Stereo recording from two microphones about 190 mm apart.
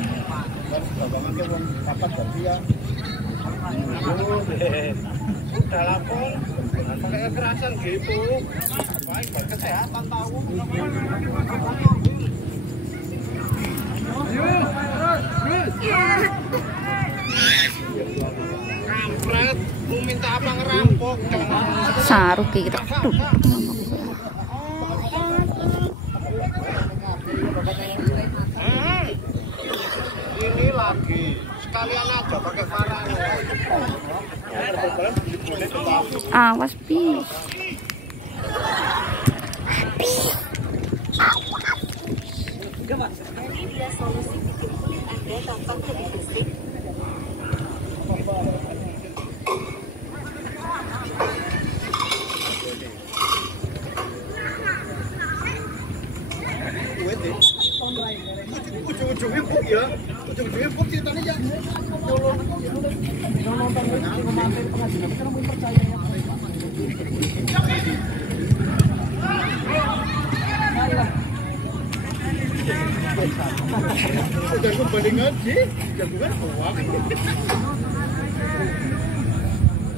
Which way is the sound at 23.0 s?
15° right (ahead or behind).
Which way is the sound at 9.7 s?
45° left (ahead or behind).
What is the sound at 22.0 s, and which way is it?
Speech, centre (ahead or behind).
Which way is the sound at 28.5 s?
15° right (ahead or behind).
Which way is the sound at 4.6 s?
50° left (ahead or behind).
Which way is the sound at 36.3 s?
10° right (ahead or behind).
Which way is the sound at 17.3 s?
65° right (ahead or behind).